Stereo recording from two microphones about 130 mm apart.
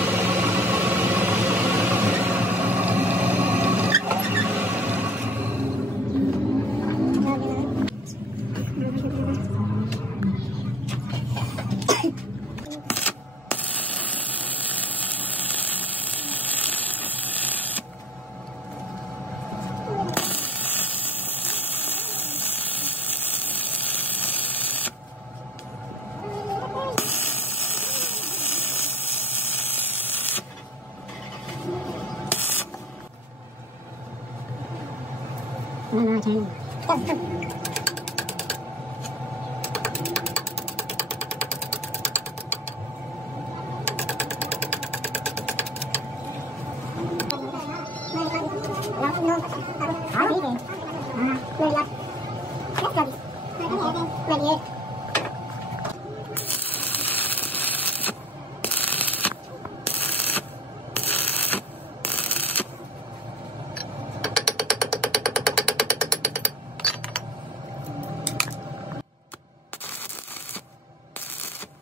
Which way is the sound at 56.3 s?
15° left (ahead or behind).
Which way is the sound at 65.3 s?
5° left (ahead or behind).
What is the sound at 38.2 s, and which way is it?
Mechanisms, 5° left (ahead or behind).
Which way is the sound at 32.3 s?
15° left (ahead or behind).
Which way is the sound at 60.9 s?
15° left (ahead or behind).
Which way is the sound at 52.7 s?
30° left (ahead or behind).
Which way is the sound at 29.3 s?
15° left (ahead or behind).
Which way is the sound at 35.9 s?
30° right (ahead or behind).